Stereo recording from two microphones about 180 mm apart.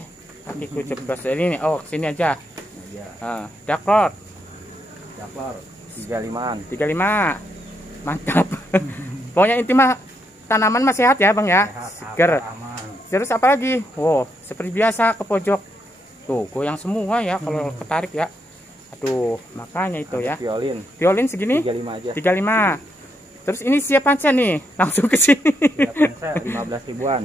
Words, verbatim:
Kaki ku ceplos ini nih. Oh, sini aja. Ya. Uh, Daklor. Daklor tiga puluh lima. tiga puluh lima. Mantap. Pokoknya inti mah tanaman masih sehat ya, Bang ya. Sehat, seger. Aman. Terus apa lagi? Wow, seperti biasa ke pojok. Tuh, goyang semua ya kalau hmm. ketarik ya. Aduh, makanya itu ada ya. Violin. Violin segini? tiga puluh lima aja. tiga puluh lima. Terus ini siap panca nih. Langsung ke sini. Siap panca lima belas ribuan.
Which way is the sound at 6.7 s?
10° left (ahead or behind).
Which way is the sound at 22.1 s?
10° left (ahead or behind).